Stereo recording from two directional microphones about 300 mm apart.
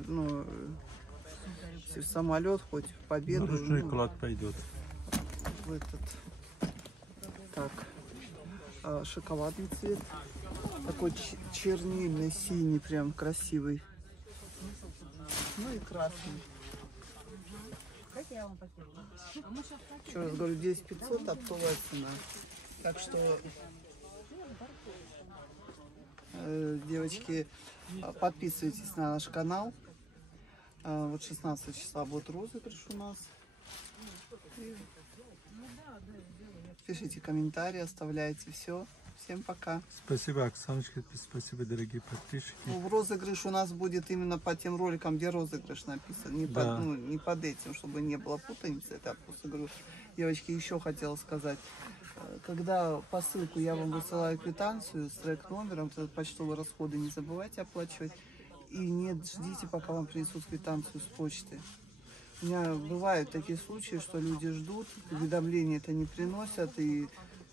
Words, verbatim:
Ну, самолет хоть в победу. Ну, ручной ну, клад пойдет. В этот. Так. А, шоколадный цвет. Такой чернильный, синий, прям красивый. Ну и красный. Еще раз говорю, десять пятьсот оптовая цена. Так что, э, девочки, подписывайтесь на наш канал. Э, вот шестнадцатого числа будет розыгрыш у нас. И пишите комментарии, оставляйте все. Всем пока. Спасибо, Оксаночка, спасибо, дорогие подписчики. Ну, розыгрыш у нас будет именно по тем роликам, где розыгрыш написан, не, да. под, ну, не под этим, чтобы не было путаницы. Это просто говорю. Девочки, еще хотела сказать, когда посылку я вам высылаю квитанцию с трек-номером, почтовые расходы не забывайте оплачивать и не ждите, пока вам принесут квитанцию с почты. У меня бывают такие случаи, что люди ждут, уведомления это не приносят и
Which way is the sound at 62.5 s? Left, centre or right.
Centre.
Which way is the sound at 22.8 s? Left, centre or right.
Right.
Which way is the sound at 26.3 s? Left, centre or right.
Centre.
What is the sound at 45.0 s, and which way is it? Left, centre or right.
Speech, centre.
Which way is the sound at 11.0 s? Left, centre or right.
Centre.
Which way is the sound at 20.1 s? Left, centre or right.
Centre.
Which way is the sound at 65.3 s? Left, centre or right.
Centre.